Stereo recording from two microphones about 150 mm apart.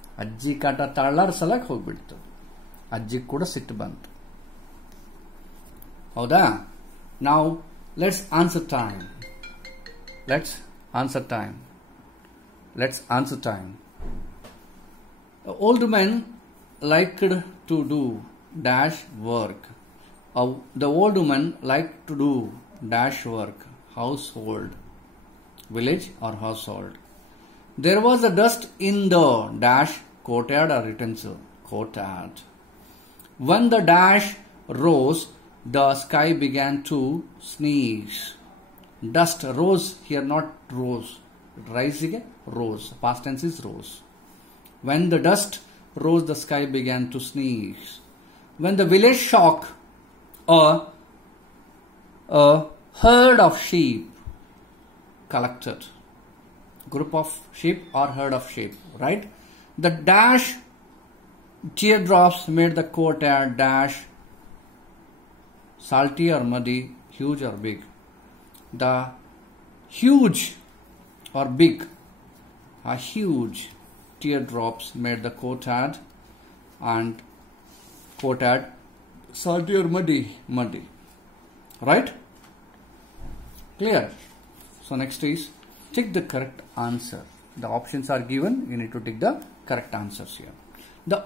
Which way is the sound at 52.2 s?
40° left (ahead or behind).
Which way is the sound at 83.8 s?
40° left (ahead or behind).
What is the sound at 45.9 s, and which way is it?
Speech, 45° left (ahead or behind).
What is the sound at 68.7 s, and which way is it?
Speech, 45° left (ahead or behind).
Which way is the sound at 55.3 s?
50° left (ahead or behind).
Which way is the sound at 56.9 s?
50° left (ahead or behind).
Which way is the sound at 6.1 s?
45° left (ahead or behind).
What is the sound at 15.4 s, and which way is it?
Speech, 45° left (ahead or behind).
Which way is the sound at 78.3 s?
45° left (ahead or behind).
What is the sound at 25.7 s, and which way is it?
Speech, 45° left (ahead or behind).